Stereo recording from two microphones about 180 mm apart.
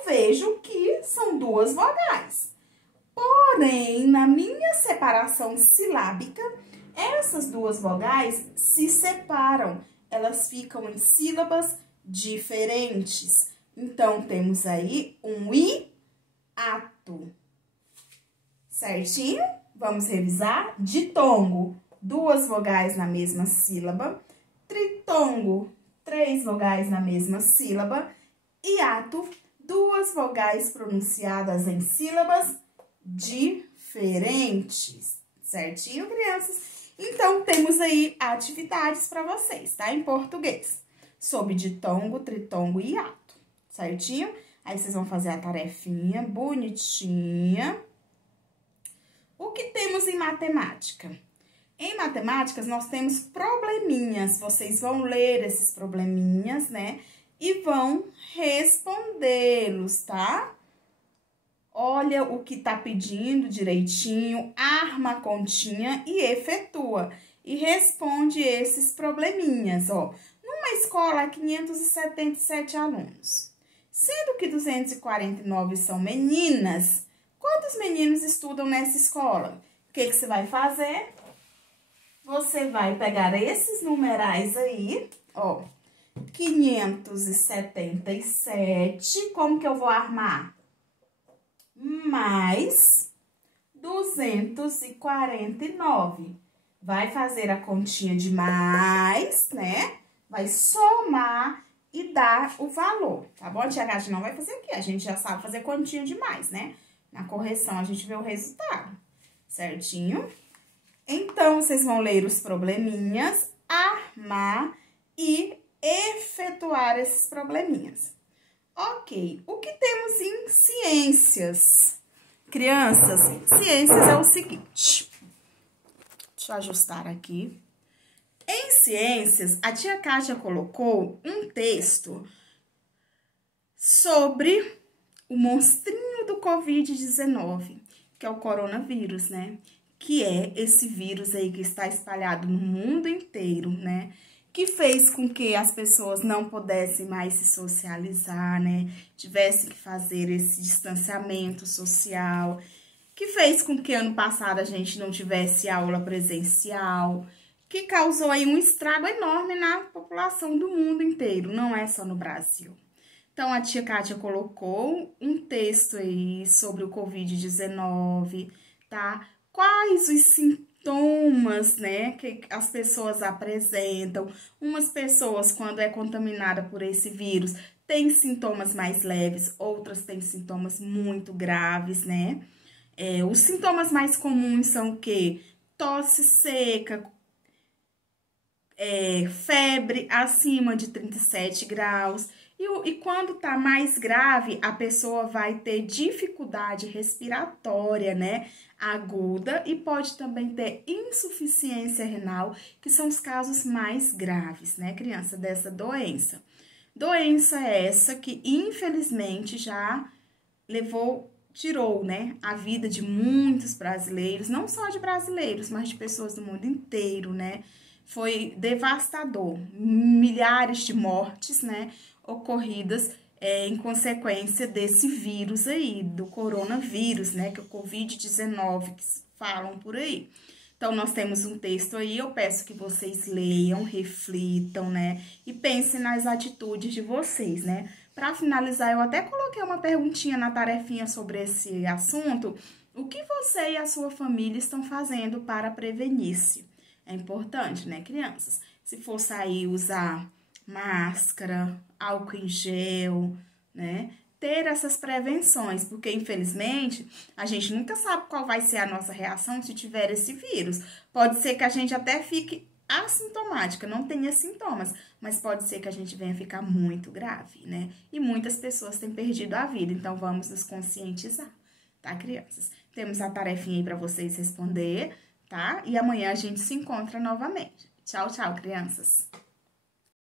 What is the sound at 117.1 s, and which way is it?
A woman's voice, 5° right (ahead or behind).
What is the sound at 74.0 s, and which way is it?
A woman's voice, 5° right (ahead or behind).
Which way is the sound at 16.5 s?
25° right (ahead or behind).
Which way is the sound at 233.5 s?
Centre (ahead or behind).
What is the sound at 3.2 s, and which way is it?
A child's voice, 25° right (ahead or behind).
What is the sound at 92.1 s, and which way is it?
A woman's voice, 15° right (ahead or behind).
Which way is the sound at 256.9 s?
Centre (ahead or behind).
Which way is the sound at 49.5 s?
5° right (ahead or behind).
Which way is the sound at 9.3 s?
25° right (ahead or behind).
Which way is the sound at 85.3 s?
20° right (ahead or behind).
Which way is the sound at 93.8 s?
10° right (ahead or behind).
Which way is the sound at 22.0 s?
15° right (ahead or behind).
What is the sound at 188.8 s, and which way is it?
A woman's voice, 5° right (ahead or behind).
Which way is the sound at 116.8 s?
5° right (ahead or behind).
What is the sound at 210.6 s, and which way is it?
Speech, centre (ahead or behind).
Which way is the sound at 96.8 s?
10° right (ahead or behind).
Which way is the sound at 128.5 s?
Centre (ahead or behind).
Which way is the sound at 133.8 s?
Centre (ahead or behind).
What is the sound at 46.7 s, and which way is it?
Speech, 5° right (ahead or behind).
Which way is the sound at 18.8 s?
20° right (ahead or behind).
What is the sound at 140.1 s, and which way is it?
A woman's voice, centre (ahead or behind).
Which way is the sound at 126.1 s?
Centre (ahead or behind).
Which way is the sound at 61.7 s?
5° right (ahead or behind).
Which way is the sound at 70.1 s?
5° right (ahead or behind).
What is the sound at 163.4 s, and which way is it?
A woman's voice, 5° right (ahead or behind).